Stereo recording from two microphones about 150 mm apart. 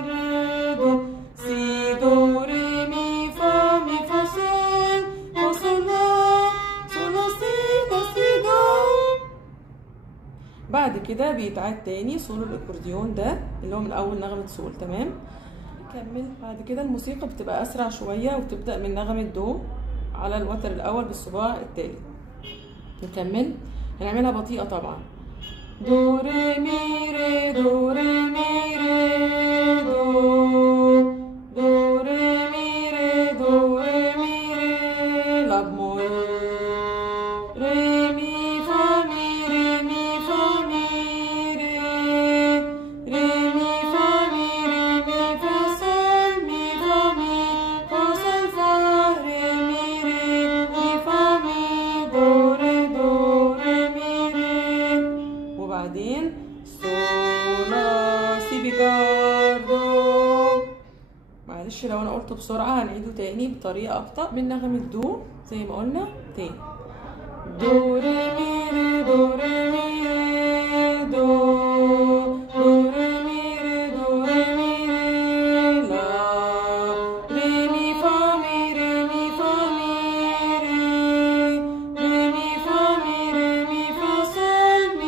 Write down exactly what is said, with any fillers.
بعد كده بيتعاد تاني سولو الاكورديون ده اللي هو من اول نغمه سول. تمام، نكمل. بعد كده الموسيقى بتبقى اسرع شويه وبتبدا من نغمه دو على الوتر الاول بالصباع التالي. نكمل، هنعملها بطيئه طبعا. دو ري مي ري دو ري مي ري دو دو ري مي ري دو ري مي ري لا بمول ري مي فا مي ري مي فا مي ري ري مي فا مي ري مي فا صول مي فا مي فا صول فا ري مي ري مي فا مي دو ري دو ري مي ري. وبعدين سول لا سي بيكاردو. معلش لو انا قلت بسرعه هنعيده تاني بطريقه ابطأ من نغمه دو زي ما قلنا تاني. دو ري مي ري دو ري مي ري دو دو ري مي ري دو ري مي ري لا ري مي فا مي ري مي فا مي ري ري مي فا مي ري مي فا صول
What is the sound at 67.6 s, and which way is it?
Music, 35° right (ahead or behind).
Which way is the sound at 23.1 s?
35° right (ahead or behind).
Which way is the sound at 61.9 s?
35° right (ahead or behind).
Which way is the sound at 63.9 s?
35° right (ahead or behind).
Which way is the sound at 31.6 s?
30° right (ahead or behind).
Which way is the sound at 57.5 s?
30° right (ahead or behind).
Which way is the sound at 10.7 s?
35° right (ahead or behind).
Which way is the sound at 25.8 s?
35° right (ahead or behind).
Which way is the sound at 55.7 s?
35° right (ahead or behind).